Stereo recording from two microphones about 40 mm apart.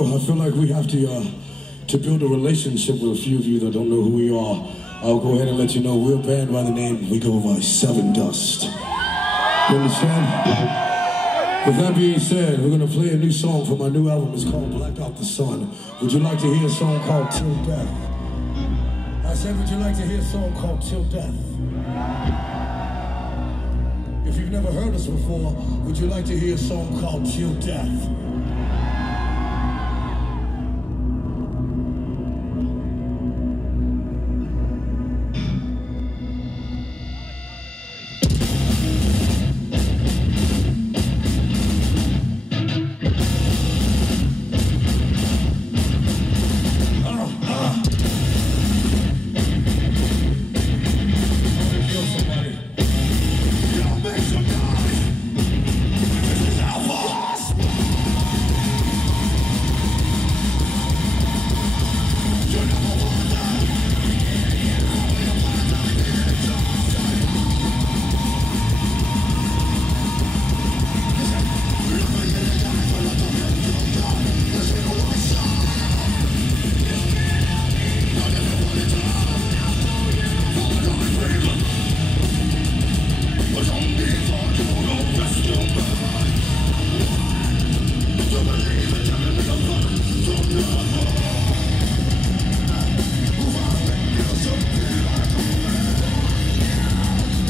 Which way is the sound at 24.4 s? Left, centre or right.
Left.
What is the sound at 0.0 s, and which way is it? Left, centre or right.
A man's voice, centre.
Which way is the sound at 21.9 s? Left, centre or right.
Left.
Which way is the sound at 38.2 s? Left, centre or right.
Left.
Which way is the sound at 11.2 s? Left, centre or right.
Left.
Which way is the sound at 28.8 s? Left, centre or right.
Centre.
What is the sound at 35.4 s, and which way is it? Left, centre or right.
Music, left.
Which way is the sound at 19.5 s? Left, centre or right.
Left.